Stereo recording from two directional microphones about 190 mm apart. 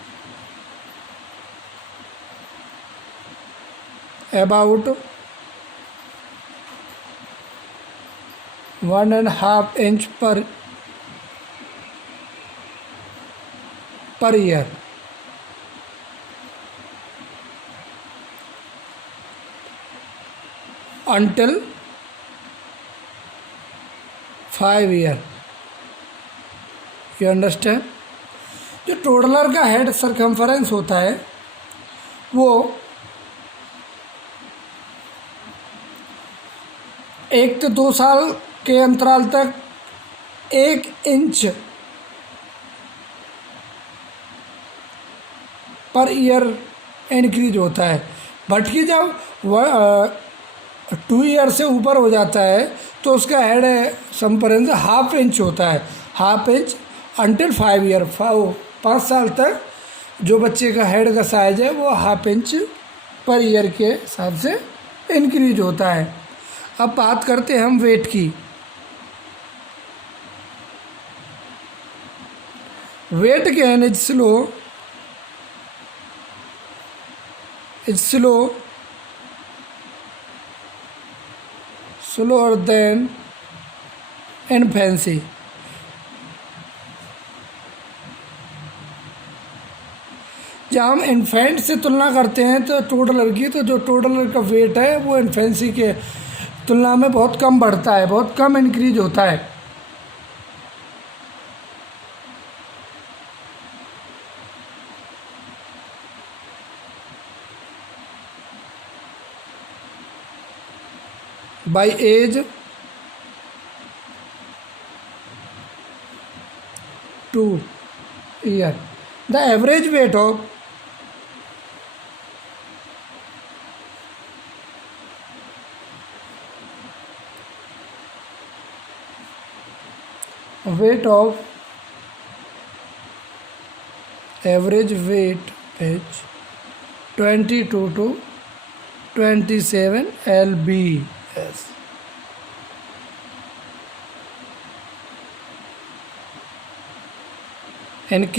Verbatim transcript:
about one and a half inch per per year. Until five year. You understand? जो toddler का head circumference होता है वो एक तो दो साल के अंतराल तक एक इंच पर ईयर इंक्रीज होता है, बट कि जब टू ईयर से ऊपर हो जाता है तो उसका हेड सरकमफरेंस हाफ इंच होता है, half inch until five year. पाँच साल तक जो बच्चे का हेड का साइज है वो हाफ इंच पर ईयर के हिसाब से इंक्रीज होता है। अब बात करते हैं हम वेट की। Weight gain is slow is slow slower than infancy. जब हम इन्फेंट से तुलना करते हैं तो टोडलर की, तो जो टोडलर का वेट है वो इन्फेंसी के तुलना में बहुत कम बढ़ता है, बहुत कम इंक्रीज होता है। by age two year. The average weight of weight of average weight is twenty-two to twenty-seven lbs. इनकी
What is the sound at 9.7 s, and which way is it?
Speech, 40° right (ahead or behind).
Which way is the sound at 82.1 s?
40° right (ahead or behind).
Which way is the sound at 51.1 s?
35° right (ahead or behind).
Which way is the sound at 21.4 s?
50° right (ahead or behind).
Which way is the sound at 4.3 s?
40° right (ahead or behind).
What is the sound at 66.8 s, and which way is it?
Speech, 50° right (ahead or behind).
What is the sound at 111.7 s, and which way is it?
Speech, 40° right (ahead or behind).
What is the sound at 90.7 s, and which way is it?
A woman's voice, 45° right (ahead or behind).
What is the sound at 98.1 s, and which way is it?
Speech, 5° right (ahead or behind).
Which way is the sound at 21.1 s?
40° right (ahead or behind).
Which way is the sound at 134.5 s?
40° right (ahead or behind).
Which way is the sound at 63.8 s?
20° right (ahead or behind).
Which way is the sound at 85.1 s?
50° right (ahead or behind).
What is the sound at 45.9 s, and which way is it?
Speech, 35° right (ahead or behind).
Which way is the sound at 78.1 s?
50° right (ahead or behind).